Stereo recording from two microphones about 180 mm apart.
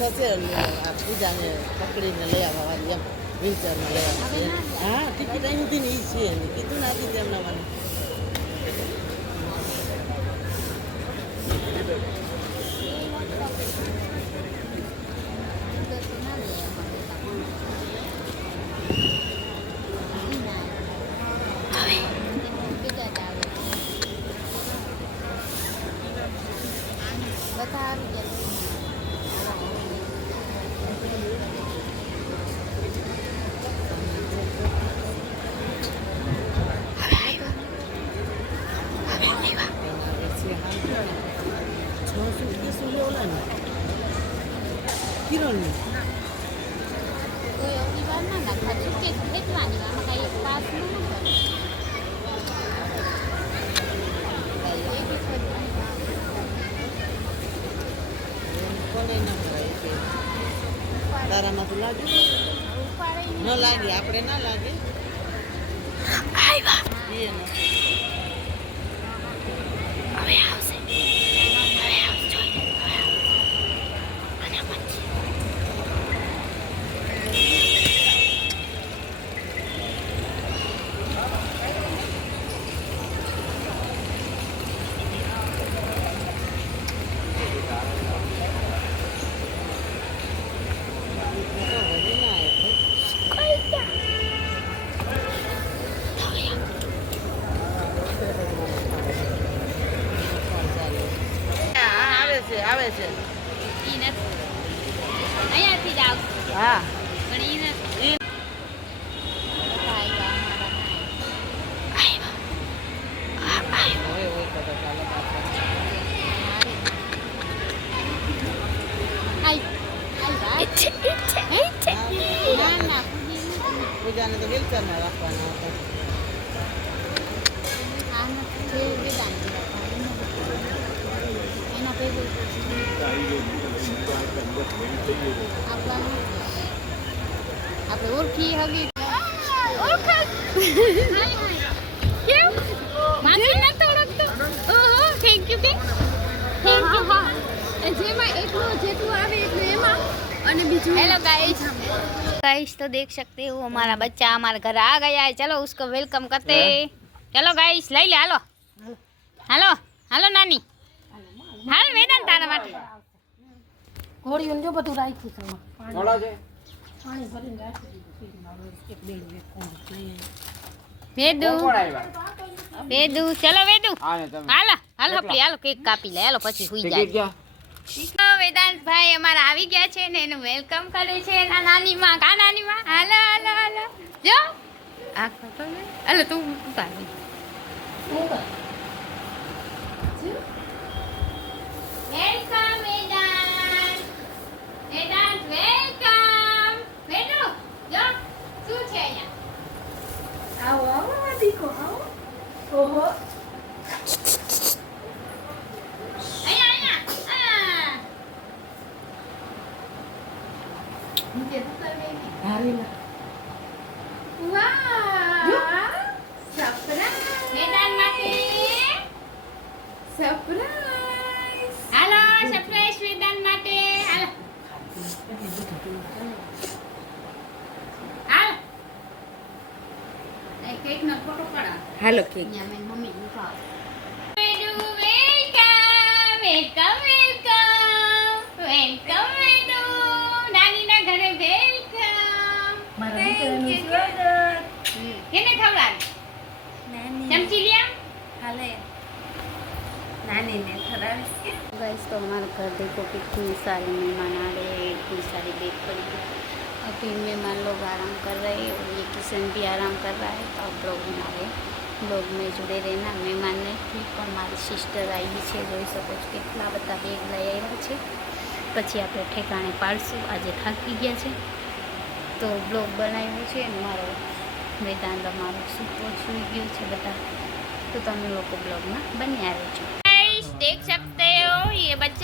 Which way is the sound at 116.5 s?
10° right (ahead or behind).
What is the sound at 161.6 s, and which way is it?
A woman's voice, 15° right (ahead or behind).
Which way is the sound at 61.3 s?
35° right (ahead or behind).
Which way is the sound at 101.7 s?
20° right (ahead or behind).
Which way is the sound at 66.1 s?
10° right (ahead or behind).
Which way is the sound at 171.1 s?
Centre (ahead or behind).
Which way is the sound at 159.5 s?
15° right (ahead or behind).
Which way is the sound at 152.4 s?
Centre (ahead or behind).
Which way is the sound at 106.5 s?
10° right (ahead or behind).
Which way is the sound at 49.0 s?
25° right (ahead or behind).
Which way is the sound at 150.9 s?
10° right (ahead or behind).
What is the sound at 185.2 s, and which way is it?
Speech, 10° right (ahead or behind).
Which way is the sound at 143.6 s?
65° right (ahead or behind).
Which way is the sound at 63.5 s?
40° right (ahead or behind).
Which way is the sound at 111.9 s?
5° right (ahead or behind).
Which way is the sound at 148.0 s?
Centre (ahead or behind).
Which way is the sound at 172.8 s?
5° left (ahead or behind).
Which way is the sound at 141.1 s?
80° right.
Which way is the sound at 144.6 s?
65° right (ahead or behind).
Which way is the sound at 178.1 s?
Centre (ahead or behind).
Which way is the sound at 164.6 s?
15° right (ahead or behind).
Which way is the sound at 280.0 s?
5° left (ahead or behind).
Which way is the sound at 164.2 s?
5° right (ahead or behind).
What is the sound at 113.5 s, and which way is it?
Cat, 5° right (ahead or behind).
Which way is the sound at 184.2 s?
25° right (ahead or behind).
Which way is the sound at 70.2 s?
10° right (ahead or behind).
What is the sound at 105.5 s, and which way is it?
Music, 15° left (ahead or behind).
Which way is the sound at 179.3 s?
10° right (ahead or behind).